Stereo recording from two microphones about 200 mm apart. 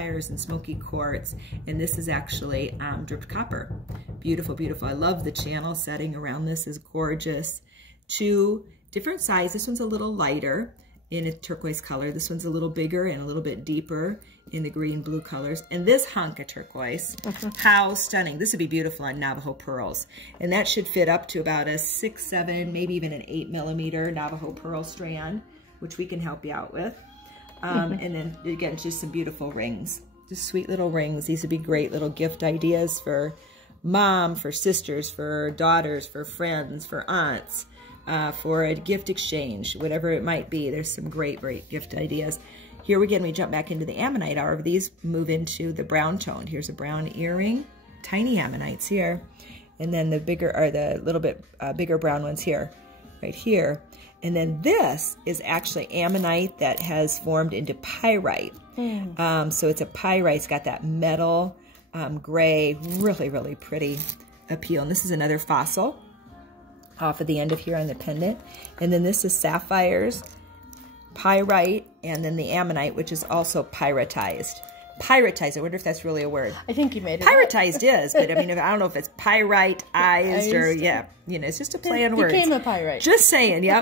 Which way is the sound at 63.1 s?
50° right (ahead or behind).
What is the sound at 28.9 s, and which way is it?
Speech, 30° right (ahead or behind).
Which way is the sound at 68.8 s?
50° right (ahead or behind).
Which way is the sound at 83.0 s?
65° right (ahead or behind).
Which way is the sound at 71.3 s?
60° right (ahead or behind).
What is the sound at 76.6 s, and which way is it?
Speech, 20° left (ahead or behind).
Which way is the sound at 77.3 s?
65° right (ahead or behind).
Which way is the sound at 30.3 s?
60° right (ahead or behind).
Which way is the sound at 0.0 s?
65° right (ahead or behind).